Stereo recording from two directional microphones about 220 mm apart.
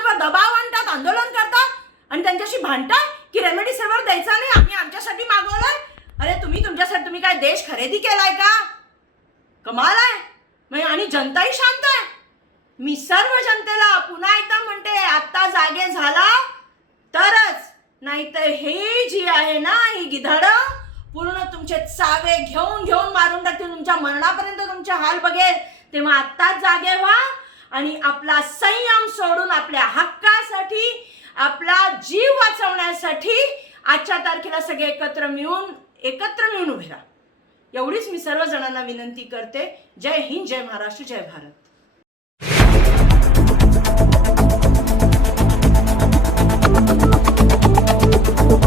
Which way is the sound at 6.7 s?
10° right (ahead or behind).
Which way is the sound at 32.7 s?
15° right (ahead or behind).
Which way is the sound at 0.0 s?
5° right (ahead or behind).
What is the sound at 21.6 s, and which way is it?
A woman's voice, 20° right (ahead or behind).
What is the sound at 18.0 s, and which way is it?
A woman's voice, 10° right (ahead or behind).